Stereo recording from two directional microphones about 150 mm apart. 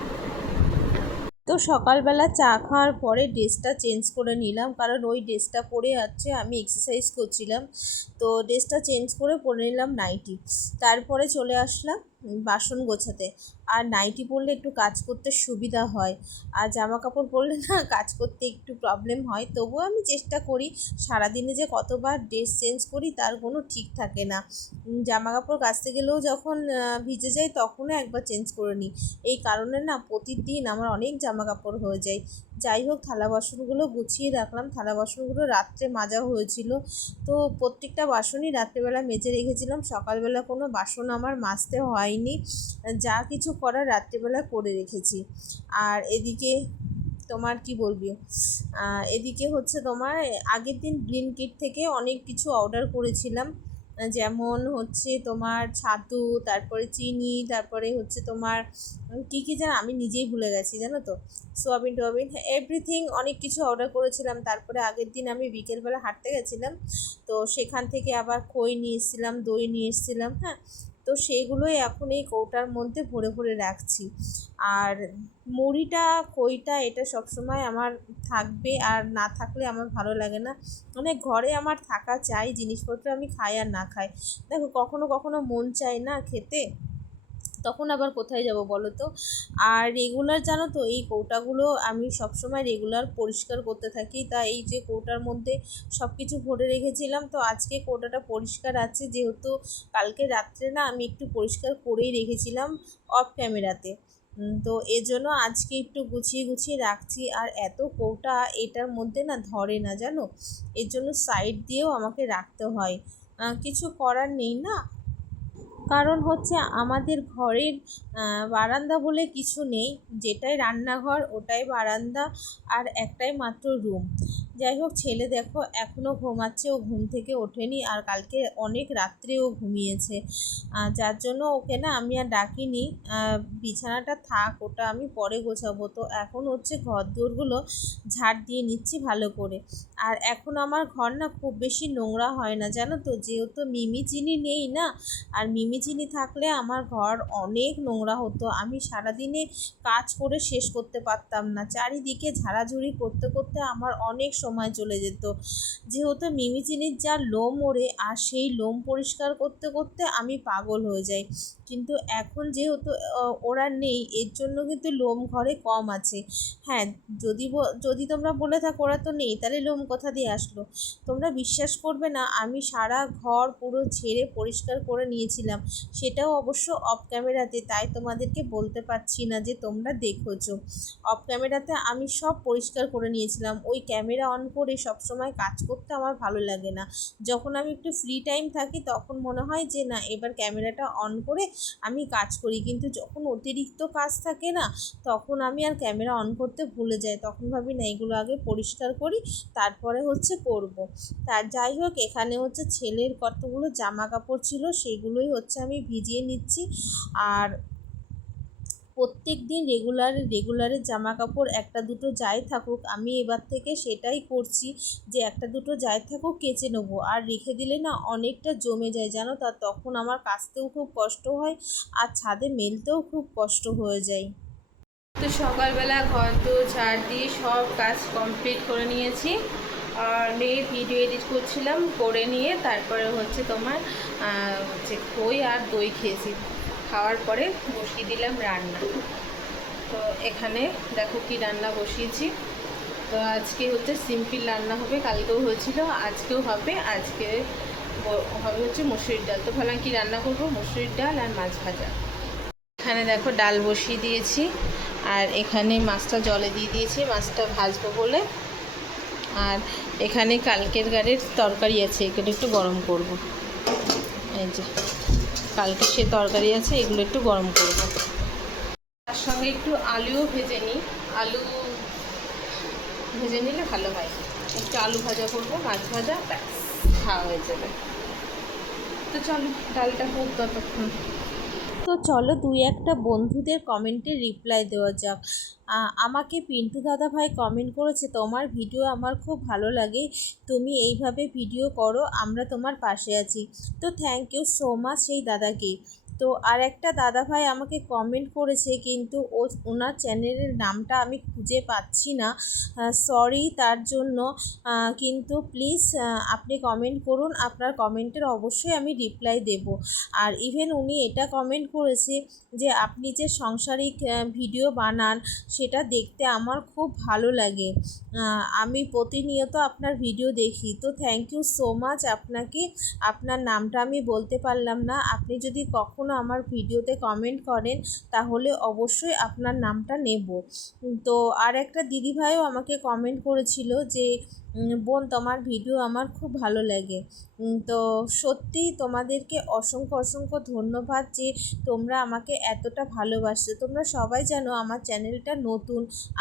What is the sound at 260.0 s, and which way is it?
Speech, centre (ahead or behind).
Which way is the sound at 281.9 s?
25° left (ahead or behind).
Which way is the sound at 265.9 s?
5° left (ahead or behind).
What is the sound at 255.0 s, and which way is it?
Speech, 5° left (ahead or behind).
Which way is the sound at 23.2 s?
10° left (ahead or behind).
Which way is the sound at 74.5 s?
10° left (ahead or behind).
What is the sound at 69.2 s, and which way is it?
Speech, 10° left (ahead or behind).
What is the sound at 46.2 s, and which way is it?
A woman's voice, 10° left (ahead or behind).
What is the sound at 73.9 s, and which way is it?
A woman's voice, 15° right (ahead or behind).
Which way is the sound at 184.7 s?
Centre (ahead or behind).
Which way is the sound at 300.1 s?
15° left (ahead or behind).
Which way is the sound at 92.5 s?
10° left (ahead or behind).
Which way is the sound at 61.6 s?
10° left (ahead or behind).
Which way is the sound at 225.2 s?
Centre (ahead or behind).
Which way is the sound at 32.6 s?
10° left (ahead or behind).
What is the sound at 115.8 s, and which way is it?
Speech, 10° left (ahead or behind).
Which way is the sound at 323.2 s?
15° left (ahead or behind).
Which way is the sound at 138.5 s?
10° left (ahead or behind).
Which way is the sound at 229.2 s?
Centre (ahead or behind).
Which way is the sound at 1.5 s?
20° left (ahead or behind).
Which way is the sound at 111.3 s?
10° left (ahead or behind).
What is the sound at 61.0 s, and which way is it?
Speech, 15° right (ahead or behind).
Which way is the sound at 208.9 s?
10° left (ahead or behind).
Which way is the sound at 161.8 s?
5° left (ahead or behind).